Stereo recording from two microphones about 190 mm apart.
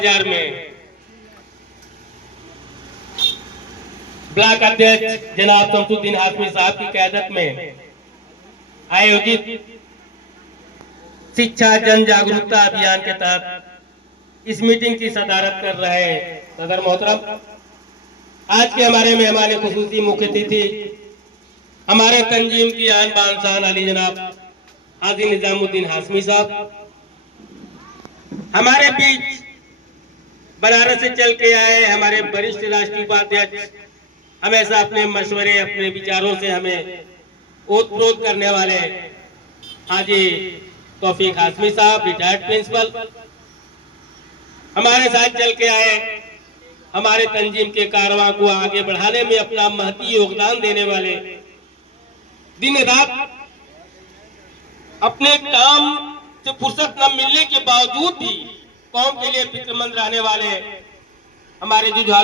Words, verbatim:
बाजार में ब्लॉक अध्यक्ष जनाब शमसुद्दीन हाशमी साहब की क़यादत में आयोजित शिक्षा जन जागरूकता अभियान के तहत इस मीटिंग की सदारत कर रहे सदर मोहतरम। आज के हमारे मेहमान खुसूसी मुख्य अतिथि हमारे तंजीम की आन बान शान अली जनाब हाजी निजामुद्दीन हाशमी साहब, हमारे बीच बनारस से चल के आए हमारे वरिष्ठ राष्ट्रीय उपाध्यक्ष, हमेशा अपने मशवरे अपने विचारों से हमें ओतप्रोत करने वाले हाजी तौफीक हाशमी साहब, रिटायर्ड प्रिंसिपल, हमारे साथ चल के आए हमारे तंजीम के कारवां को आगे बढ़ाने में अपना महती योगदान देने वाले, दिन रात अपने काम से फुर्सत न मिलने के बावजूद भी कौम के लिए फिक्रमंद रहने वाले हमारे जुझारू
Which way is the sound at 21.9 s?
45° right (ahead or behind).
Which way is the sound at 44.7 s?
55° right (ahead or behind).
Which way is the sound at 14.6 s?
45° right (ahead or behind).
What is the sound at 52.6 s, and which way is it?
A man's voice, 50° right (ahead or behind).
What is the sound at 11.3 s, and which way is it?
Speech, 50° right (ahead or behind).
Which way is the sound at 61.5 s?
10° right (ahead or behind).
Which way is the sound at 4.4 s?
30° right (ahead or behind).